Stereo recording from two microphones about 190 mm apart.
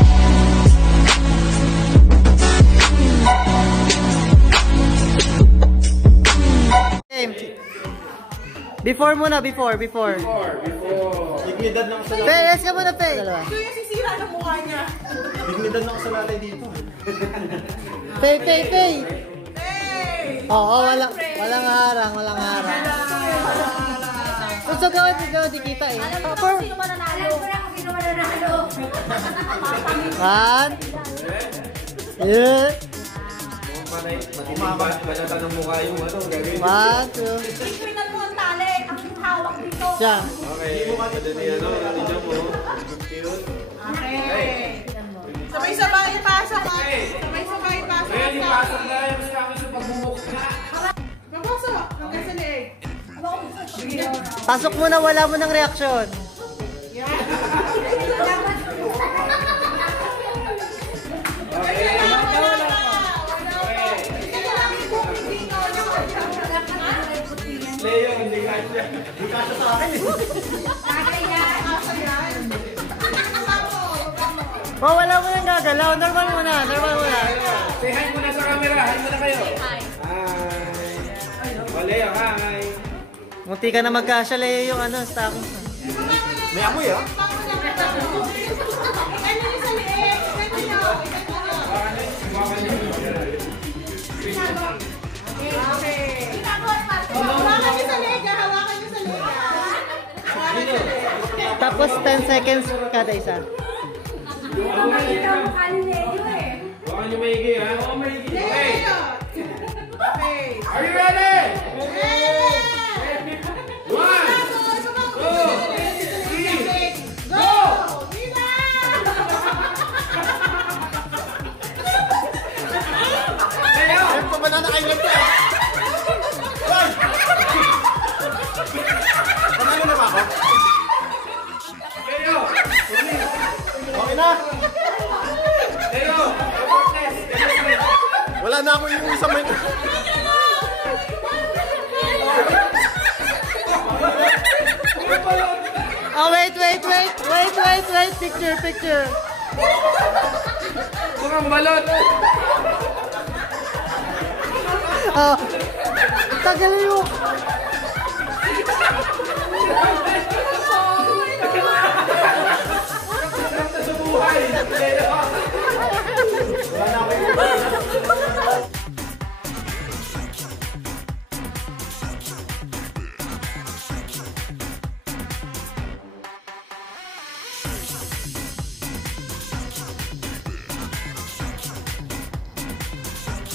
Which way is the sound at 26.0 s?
Centre (ahead or behind).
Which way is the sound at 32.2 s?
20° right (ahead or behind).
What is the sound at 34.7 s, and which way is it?
Speech, centre (ahead or behind).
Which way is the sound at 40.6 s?
Centre (ahead or behind).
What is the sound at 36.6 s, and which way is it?
Speech, 20° right (ahead or behind).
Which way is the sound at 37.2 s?
Centre (ahead or behind).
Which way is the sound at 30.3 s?
20° right (ahead or behind).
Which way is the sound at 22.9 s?
Centre (ahead or behind).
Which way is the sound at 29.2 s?
Centre (ahead or behind).